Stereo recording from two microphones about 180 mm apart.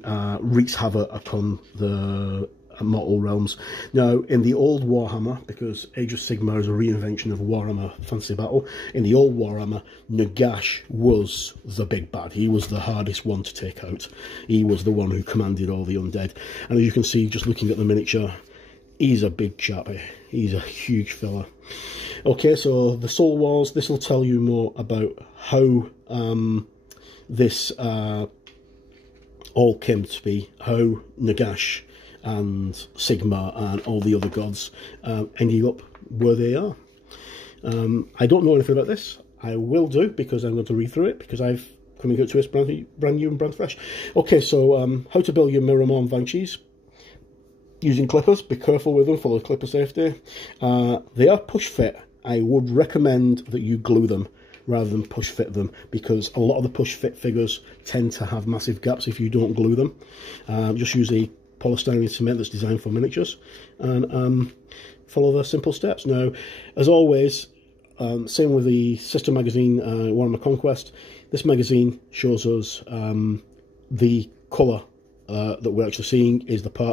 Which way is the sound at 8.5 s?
20° left (ahead or behind).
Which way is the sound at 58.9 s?
35° left (ahead or behind).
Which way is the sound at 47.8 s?
35° left (ahead or behind).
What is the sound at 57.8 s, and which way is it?
Speech, 25° left (ahead or behind).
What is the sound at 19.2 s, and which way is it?
Speech, 35° left (ahead or behind).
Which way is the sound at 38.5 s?
55° left (ahead or behind).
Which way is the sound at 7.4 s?
35° left (ahead or behind).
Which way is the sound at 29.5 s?
40° left (ahead or behind).